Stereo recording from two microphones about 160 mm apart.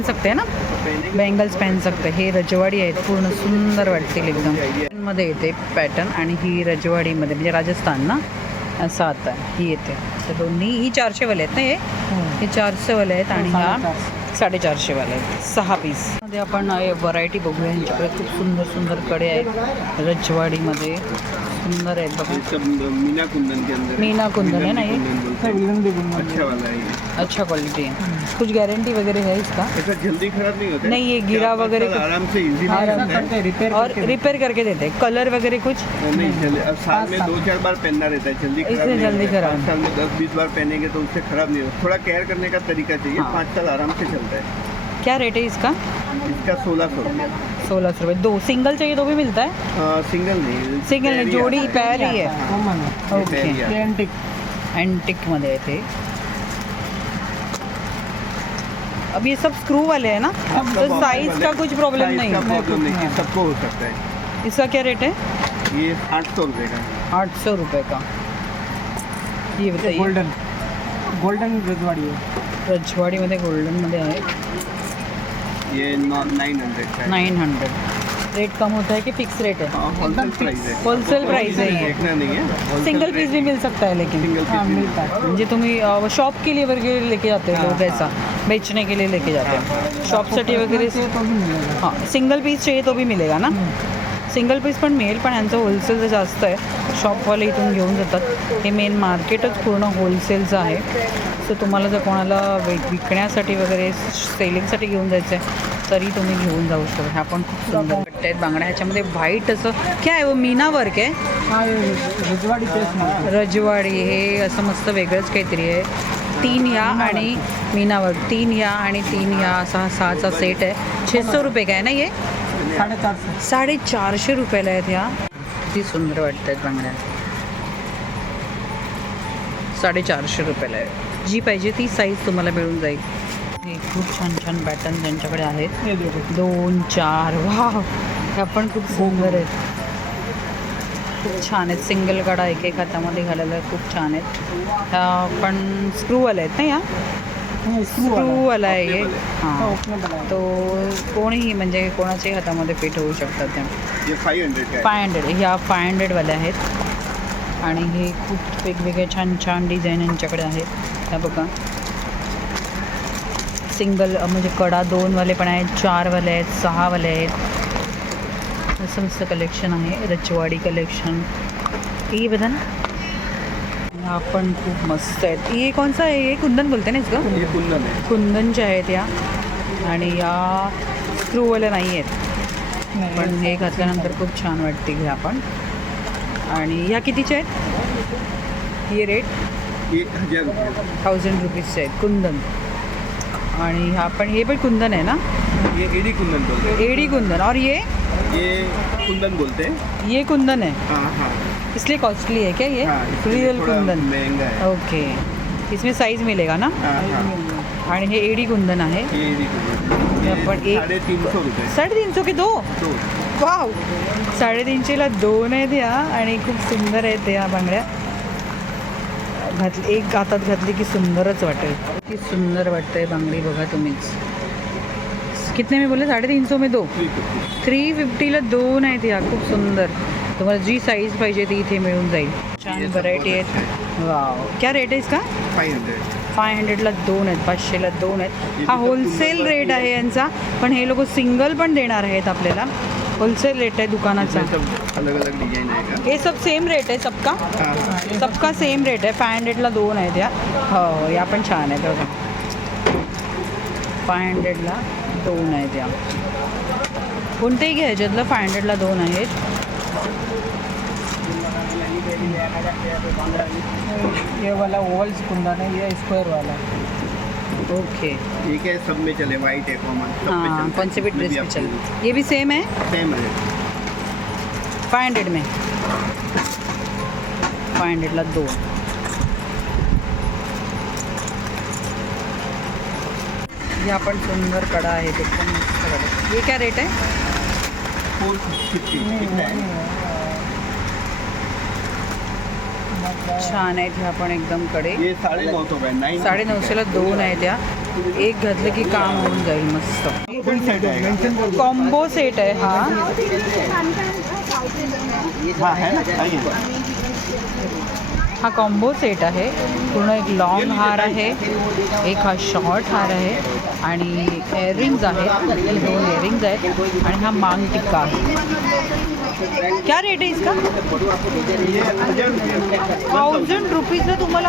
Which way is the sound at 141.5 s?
Centre (ahead or behind).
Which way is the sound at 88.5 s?
Centre (ahead or behind).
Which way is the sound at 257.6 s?
5° left (ahead or behind).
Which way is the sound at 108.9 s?
5° right (ahead or behind).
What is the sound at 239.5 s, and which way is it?
Speech, 5° left (ahead or behind).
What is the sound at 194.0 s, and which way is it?
Speech, centre (ahead or behind).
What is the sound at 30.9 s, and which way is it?
Speech, 10° right (ahead or behind).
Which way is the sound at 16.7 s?
10° right (ahead or behind).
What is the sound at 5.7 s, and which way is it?
Speech, centre (ahead or behind).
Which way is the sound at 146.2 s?
15° right (ahead or behind).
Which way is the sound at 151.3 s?
Centre (ahead or behind).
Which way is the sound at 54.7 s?
Centre (ahead or behind).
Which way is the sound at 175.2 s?
5° right (ahead or behind).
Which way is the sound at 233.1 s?
5° left (ahead or behind).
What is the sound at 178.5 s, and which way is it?
Speech, centre (ahead or behind).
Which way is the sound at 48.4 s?
10° right (ahead or behind).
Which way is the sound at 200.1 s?
Centre (ahead or behind).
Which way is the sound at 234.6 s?
5° left (ahead or behind).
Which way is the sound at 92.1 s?
Centre (ahead or behind).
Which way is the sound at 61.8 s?
15° right (ahead or behind).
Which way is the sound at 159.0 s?
Centre (ahead or behind).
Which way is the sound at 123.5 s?
5° right (ahead or behind).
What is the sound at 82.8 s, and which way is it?
Speech, 10° right (ahead or behind).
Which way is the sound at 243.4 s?
5° left (ahead or behind).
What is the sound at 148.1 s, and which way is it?
Speech, centre (ahead or behind).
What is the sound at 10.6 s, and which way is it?
Speech, 5° left (ahead or behind).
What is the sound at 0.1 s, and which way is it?
Speech, centre (ahead or behind).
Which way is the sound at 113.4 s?
Centre (ahead or behind).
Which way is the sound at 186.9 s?
Centre (ahead or behind).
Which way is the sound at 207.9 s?
5° left (ahead or behind).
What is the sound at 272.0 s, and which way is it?
Speech, centre (ahead or behind).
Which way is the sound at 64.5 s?
Centre (ahead or behind).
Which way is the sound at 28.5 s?
15° right (ahead or behind).